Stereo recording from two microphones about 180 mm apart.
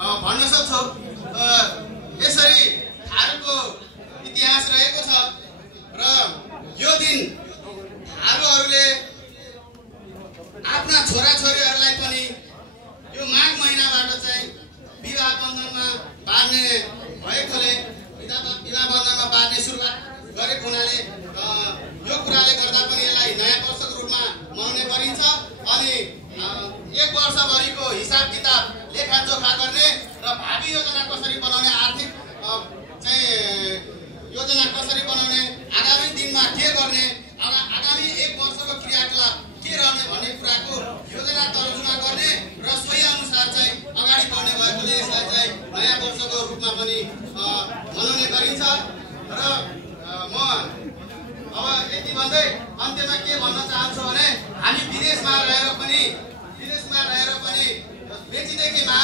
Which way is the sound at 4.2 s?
45° left (ahead or behind).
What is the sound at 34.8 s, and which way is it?
A man's voice, 50° left (ahead or behind).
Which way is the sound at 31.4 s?
15° left (ahead or behind).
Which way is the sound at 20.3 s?
65° left (ahead or behind).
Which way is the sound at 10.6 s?
60° left (ahead or behind).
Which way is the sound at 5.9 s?
65° left (ahead or behind).